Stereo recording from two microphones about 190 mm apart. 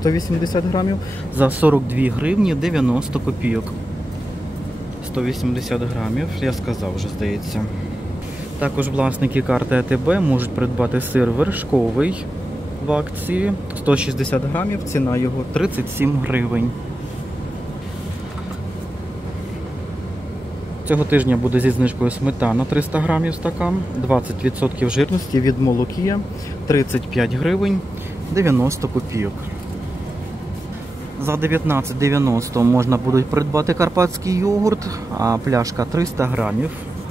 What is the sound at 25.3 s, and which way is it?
Speech, 20° left (ahead or behind).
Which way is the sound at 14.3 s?
10° left (ahead or behind).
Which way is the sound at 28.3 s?
15° right (ahead or behind).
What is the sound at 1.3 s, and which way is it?
Speech, 10° right (ahead or behind).